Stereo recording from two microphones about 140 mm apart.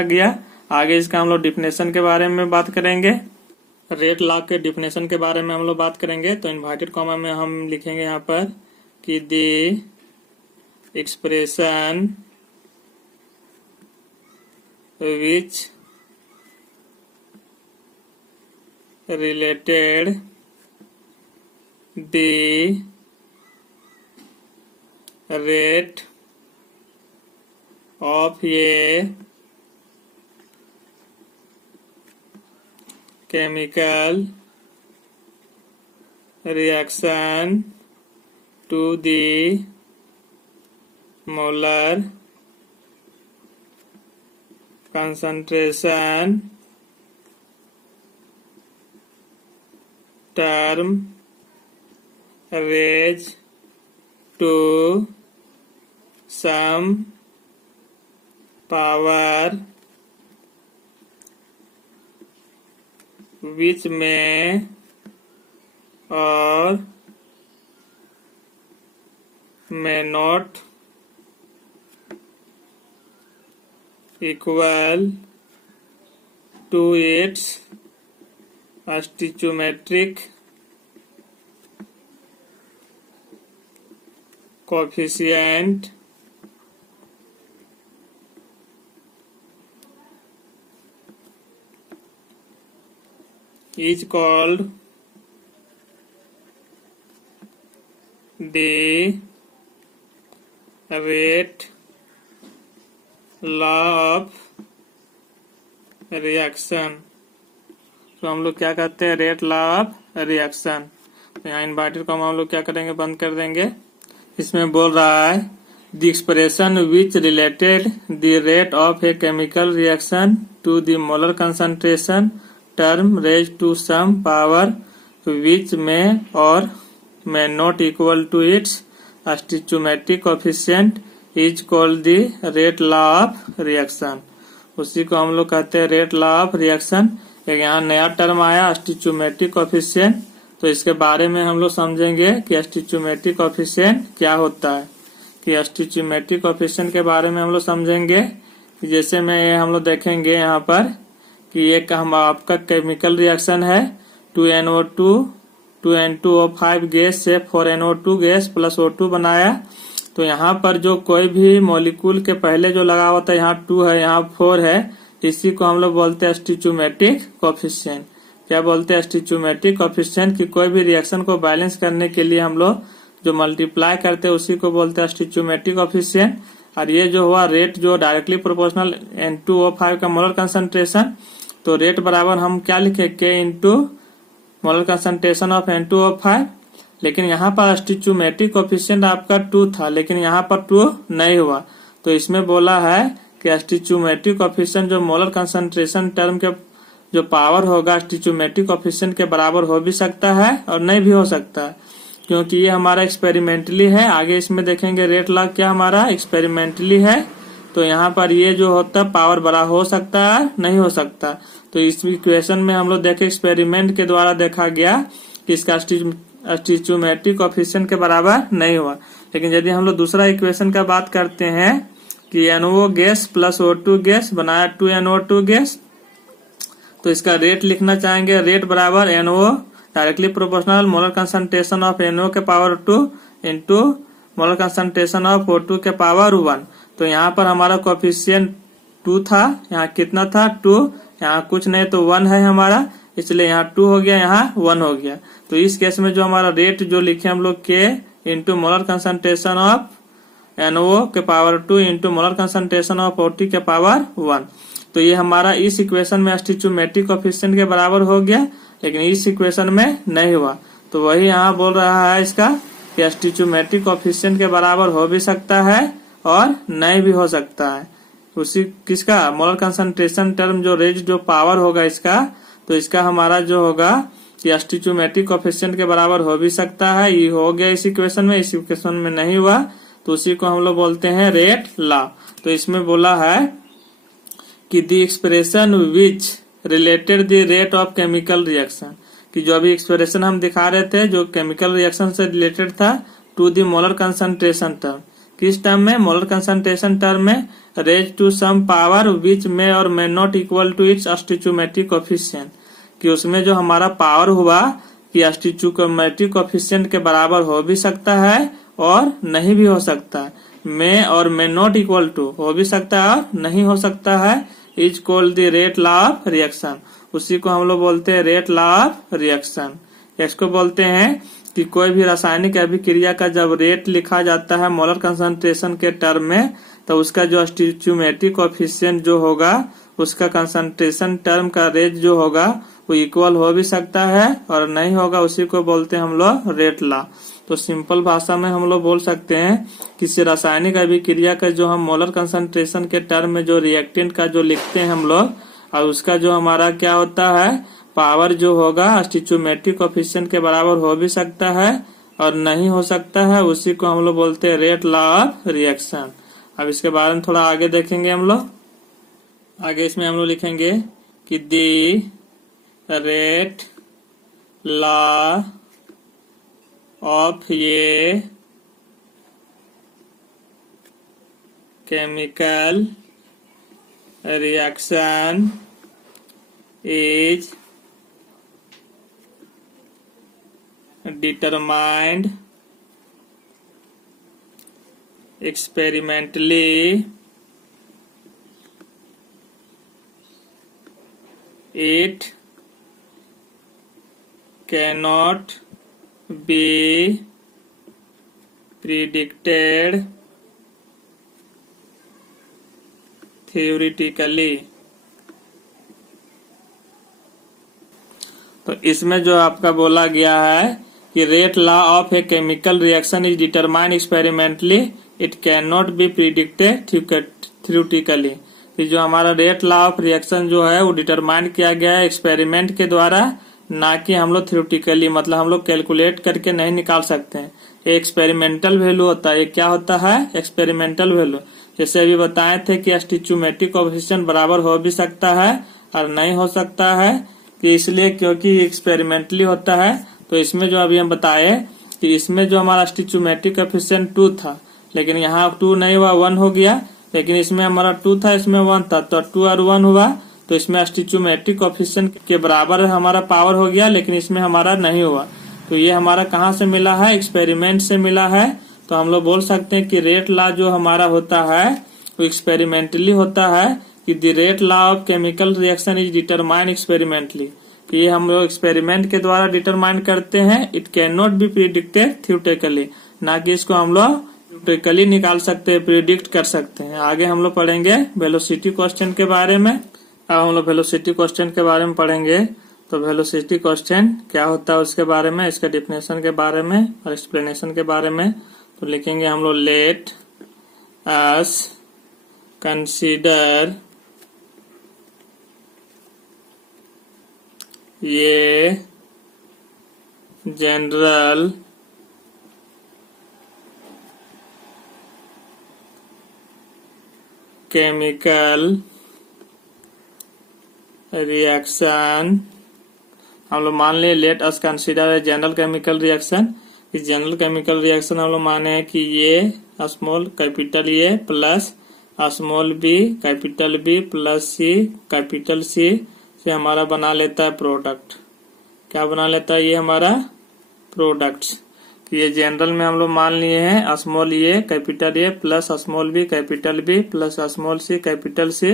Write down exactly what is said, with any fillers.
गया। आगे इसका हम लोग डिफिनेशन के बारे में बात करेंगे। रेट लॉ के डिफिनेशन के बारे में हम लोग बात करेंगे। तो इन्वर्टेड कॉमा में हम लिखेंगे यहाँ पर कि the expression which related the rate of A chemical reaction to the molar concentration term raised to some power which may or may not equal to its stoichiometric coefficient is called the rate law of reaction। तो हम लोग क्या करते हैं, rate law of reaction. तो यहाँ inverted comma हम लोग क्या करेंगे, बंद कर देंगे। इसमें बोल रहा है the expression which related the rate of a chemical reaction to the molar concentration term raised to some power which may or may not equal to its stoichiometric coefficient is called the rate law of reaction। उसी को हम लोग कहते हैं rate law of reaction. एक यहाँ नया term आया stoichiometric coefficient, तो इसके बारे में हम लोग समझेंगे कि stoichiometric coefficient क्या होता है। कि stoichiometric coefficient के बारे में हम लोग समझेंगे। जैसे में हम लोग देखेंगे यहाँ पर कि एक हम आपका केमिकल रिएक्शन है to N O two to N two O five gas से four N O two gas plus O two बनाया। तो यहाँ पर जो कोई भी मॉलिक्यूल के पहले जो लगा होता है, यहाँ टू है यहाँ फोर है, इसी को हम लोग बोलते हैं स्टोइचोमेट्रिक कोएफिशिएंट। क्या बोलते हैं, स्टोइचोमेट्रिक कोएफिशिएंट। कि कोई भी रिएक्शन को बैलेंस करने के लिए हम लोग जो मल्टीप्लाई करते हैं उसी को बोलते हैं स्टोइचोमेट्रिक कोएफिशिएंट। और ये जो हुआ रेट जो directly proportional N two O five का मोलर कंसंट्रेशन, तो रेट बराबर हम क्या लिखे, के into molar concentration of N two O five. लेकिन यहाँ पर स्टोइचोमेट्रिक कोएफिशिएंट आपका टू था, लेकिन यहाँ पर टू नहीं हुआ। तो इसमें बोला है कि स्टोइचोमेट्रिक कोएफिशिएंट जो मोलर कंसंट्रेशन टर्म के जो पावर होगा स्टोइचोमेट्रिक कोएफिशिएंट के बराबर हो भी सकता है और नहीं भी हो सकता है, क्योंकि ये हमारा एक्सपेरिमेंटली है। आगे इसमें देखेंगे रेट लॉ क्या हमारा एक्सपेरिमेंटली है। तो यहाँ पर ये जो होता है पावर बड़ा हो सकता है नहीं हो सकता। तो इस इक्वेशन में हम लोग देखे एक्सपेरिमेंट के द्वारा देखा गया कि इसका स्टोइचोमेट्रिक कोएफिशिएंट के बराबर नहीं हुआ। लेकिन यदि हम लोग दूसरा इक्वेशन का बात करते हैं कि N O gas plus O two gas बनाया to N O two gas, तो इसका रेट लिखना चाहेंगे, रेट बराबर N O directly proportional molar concentration of N O के power two into molar concentration of O two के power one. तो यहाँ पर हमारा कोएफिशिएंट टू था, यहाँ कितना था टू, यहाँ कुछ नहीं तो वन है हमारा, इसलिए यहाँ टू हो गया यहाँ वन हो गया। तो इस केस में जो हमारा रेट जो लिखे हम लोग के into molar concentration of NO के power two into molar concentration of OT के पावर वन। तो ये हमारा इस इक्वेशन में स्टोइचोमेट्रिक कोएफिशिएंट के बराबर हो गया, लेकिन इस इक्वेशन में नहीं हुआ। तो वही यहाँ बोल रहा है इसका कि स्टोइचोमेट्रिक कोएफिशिएंट के बराबर हो भी सकता है और नहीं भी हो सकता है। उसी किसका मोलर कंसंट्रेशन टर्म जो रेज जो पावर होगा इसका, तो इसका हमारा जो होगा कि स्टोइचोमेट्रिक कोएफिशिएंट के बराबर हो भी सकता है। ये हो गया इस इक्वेशन में, इस इक्वेशन में नहीं हुआ, तो उसी को हम लोग बोलते हैं रेट लॉ। तो इसमें बोला है कि the expression which related the rate of chemical reaction, कि जो अभी एक्सप्रेशन हम दिखा रहे थे जो केमिकल रिएक्शन से रिलेटेड था to the molar concentration term, किस टर्म में, मोलर कंसंट्रेशन टर्म में, raise to some power which मे और may not equal to it's स्टोइचियोमेट्रिक coefficient, कि उसमें जो हमारा पावर हुआ कि स्टोइचियोमेट्रिक कोएफिशिएंट के बराबर हो भी सकता है और नहीं भी हो सकता है, मे और मे नॉट इक्वल टू हो भी सकता है और नहीं हो सकता है, is called the rate law of reaction, उसी को हम लोग बोलते हैं रेट लॉ ऑफ रिएक्शन। इसको बोलते हैं कि कोई भी रासायनिक अभिक्रिया का जब रेट लिखा जाता है मोलर कंसंट्रेशन के टर्म में, तो उसका जो स्टोइचियोमेट्रिक कोएफिशिएंट जो होगा उसका कंसंट्रेशन टर्म का रेट जो होगा वो इक्वल हो भी सकता है और नहीं होगा, उसी को बोलते हैं हम लोग रेट लॉ। तो सिंपल भाषा में हम लोग बोल सकते हैं किसी रासायनिक अभिक्रिया का जो हम मोलर कंसंट्रेशन के टर्म में जो रिएक्टेंट का जो लिखते हैं हम लोग, और उसका जो हमारा क्या होता है पावर जो होगा स्टोइचियोमेट्रिक कोएफिशिएंट के बराबर हो भी सकता है और नहीं हो सकता है, उसी को हम लोग बोलते हैं रेट लॉ ऑफ रिएक्शन। अब इसके बारे में थोड़ा आगे देखेंगे हम लोग। आगे इसमें हम लोग लिखेंगे कि द रेट लॉ ऑफ ये chemical reaction is determined experimentally. It cannot be predicted theoretically. तो इसमें जो आपका बोला गया है कि rate law of a chemical reaction is determined experimentally, it can not be predicted theoretically, कि जो हमारा रेट लॉ ऑफ रिएक्शन जो है वो डिटरमाइन किया गया है एक्सपेरिमेंट के द्वारा, ना कि हम लोग थ्योरेटिकली, मतलब हम लोग कैलकुलेट करके नहीं निकाल सकते हैं। ये एक्सपेरिमेंटल वैल्यू होता है। ये क्या होता है? Experimental value. जैसे अभी बताए थे कि स्टोइचियोमेट्रिक कोएफिशिएंट बराबर हो भी सकता है और नहीं हो सकता है, कि इसलिए क्योंकि एक्सपेरिमेंटली होता है। तो इसमें जो अभी हम बताए कि इसमें जो हमारा स्टोइचियोमेट्रिक कोएफिशिएंट टू था, लेकिन यहाँ टू नहीं हुआ, वन हो गया। लेकिन इसमें हमारा टू था, इसमें वन था, तो टू और वन हुआ, तो इसमें स्टोइचियोमेट्रिक कोएफिशिएंट के बराबर हमारा पावर हो गया, लेकिन इसमें हमारा नहीं हुआ। तो ये हमारा कहाँ से मिला है? एक्सपेरिमेंट से मिला है। तो हम लोग बोल सकते हैं कि रेट लॉ जो हमारा होता है वो एक्सपेरिमेंटली होता है, कि the rate law of chemical reaction is determined experimentally, ये हम लोग एक्सपेरिमेंट के द्वारा डिटरमाइन करते हैं। It can not be predicted theoretically, ना कि इसको हम लोग थ्योरेटिकली निकाल सकते हैं, प्रिडिक्ट कर सकते हैं। आगे हम लोग पढ़ेंगे वेलोसिटी क्वेश्चन के बारे में। अब हम लोग वेलोसिटी क्वेश्चन के बारे में पढ़ेंगे। तो वेलोसिटी क्वेश्चन क्या होता है उसके बारे में, इसके डिफिनेशन के बारे में और एक्सप्लेनेशन के बारे में। तो लिखेंगे हम लोग लेट अस कंसीडर ये जनरल केमिकल रिएक्शन, हम लोग मान ले let us consider a general chemical reaction. इस जनरल केमिकल रिएक्शन हम लोग माने हैं कि ये small capital A plus small B capital B plus C capital C से हमारा बना लेता है प्रोडक्ट। क्या बना लेता है? ये हमारा प्रोडक्ट्स। ये जनरल में हम लोग मान लिए हैं small A capital A plus small B capital B plus small C capital C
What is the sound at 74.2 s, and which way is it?
Speech, 50° left (ahead or behind).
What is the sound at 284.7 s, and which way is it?
Speech, 30° left (ahead or behind).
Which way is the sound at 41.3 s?
55° left (ahead or behind).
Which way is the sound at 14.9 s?
50° left (ahead or behind).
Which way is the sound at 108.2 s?
30° left (ahead or behind).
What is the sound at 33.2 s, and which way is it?
Speech, 55° left (ahead or behind).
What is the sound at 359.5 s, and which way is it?
Speech, 45° left (ahead or behind).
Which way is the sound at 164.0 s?
30° left (ahead or behind).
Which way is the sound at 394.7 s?
50° left (ahead or behind).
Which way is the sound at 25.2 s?
45° left (ahead or behind).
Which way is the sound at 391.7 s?
45° left (ahead or behind).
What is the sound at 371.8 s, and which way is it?
Speech, 50° left (ahead or behind).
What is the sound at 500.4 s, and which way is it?
Speech, 45° left (ahead or behind).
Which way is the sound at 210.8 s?
35° left (ahead or behind).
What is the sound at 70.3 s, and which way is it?
Speech, 55° left (ahead or behind).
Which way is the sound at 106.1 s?
50° left (ahead or behind).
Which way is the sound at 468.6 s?
25° left (ahead or behind).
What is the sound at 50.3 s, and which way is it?
Speech, 50° left (ahead or behind).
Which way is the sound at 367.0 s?
40° left (ahead or behind).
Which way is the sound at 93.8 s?
50° left (ahead or behind).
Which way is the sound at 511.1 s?
40° left (ahead or behind).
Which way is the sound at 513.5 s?
30° left (ahead or behind).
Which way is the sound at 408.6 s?
20° left (ahead or behind).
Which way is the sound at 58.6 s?
50° left (ahead or behind).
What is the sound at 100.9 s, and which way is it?
Speech, 50° left (ahead or behind).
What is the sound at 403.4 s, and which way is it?
Speech, 50° left (ahead or behind).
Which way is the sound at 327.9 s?
25° left (ahead or behind).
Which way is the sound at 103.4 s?
50° left (ahead or behind).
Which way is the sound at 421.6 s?
35° left (ahead or behind).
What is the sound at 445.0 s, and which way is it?
Speech, 35° left (ahead or behind).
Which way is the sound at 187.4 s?
35° left (ahead or behind).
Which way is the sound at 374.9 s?
50° left (ahead or behind).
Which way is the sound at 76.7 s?
55° left (ahead or behind).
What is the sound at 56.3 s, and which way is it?
Speech, 55° left (ahead or behind).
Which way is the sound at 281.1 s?
35° left (ahead or behind).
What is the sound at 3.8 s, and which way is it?
A man's voice, 45° left (ahead or behind).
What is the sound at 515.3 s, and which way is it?
Speech, 30° left (ahead or behind).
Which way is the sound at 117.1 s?
30° left (ahead or behind).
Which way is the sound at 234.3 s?
20° left (ahead or behind).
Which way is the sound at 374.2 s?
50° left (ahead or behind).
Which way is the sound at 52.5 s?
55° left (ahead or behind).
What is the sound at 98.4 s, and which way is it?
Speech, 50° left (ahead or behind).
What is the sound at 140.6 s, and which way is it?
Speech, 30° left (ahead or behind).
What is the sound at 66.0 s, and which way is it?
Speech, 55° left (ahead or behind).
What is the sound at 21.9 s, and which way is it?
A man's voice, 50° left (ahead or behind).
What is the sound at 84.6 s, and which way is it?
Speech, 55° left (ahead or behind).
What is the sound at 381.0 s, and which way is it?
Speech, 50° left (ahead or behind).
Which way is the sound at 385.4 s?
45° left (ahead or behind).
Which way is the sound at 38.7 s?
50° left (ahead or behind).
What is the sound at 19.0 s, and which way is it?
A man's voice, 45° left (ahead or behind).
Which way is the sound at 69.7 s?
55° left (ahead or behind).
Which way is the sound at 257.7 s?
30° left (ahead or behind).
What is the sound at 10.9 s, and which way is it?
A man's voice, 50° left (ahead or behind).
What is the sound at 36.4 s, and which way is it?
Speech, 55° left (ahead or behind).